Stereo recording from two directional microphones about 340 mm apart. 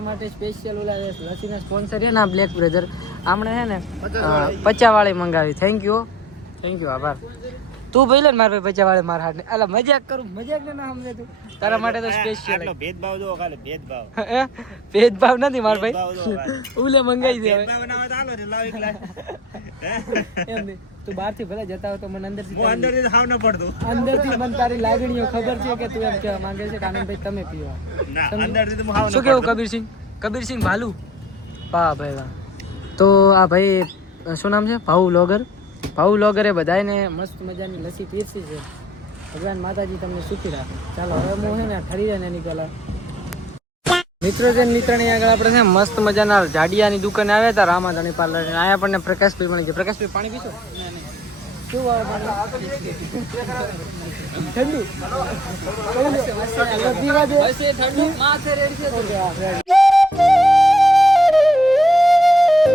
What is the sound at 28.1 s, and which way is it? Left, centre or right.
A man's voice, left.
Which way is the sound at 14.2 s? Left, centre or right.
Centre.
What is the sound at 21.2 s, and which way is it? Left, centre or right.
Speech, centre.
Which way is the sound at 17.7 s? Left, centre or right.
Left.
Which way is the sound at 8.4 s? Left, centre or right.
Centre.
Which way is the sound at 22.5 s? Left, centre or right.
Left.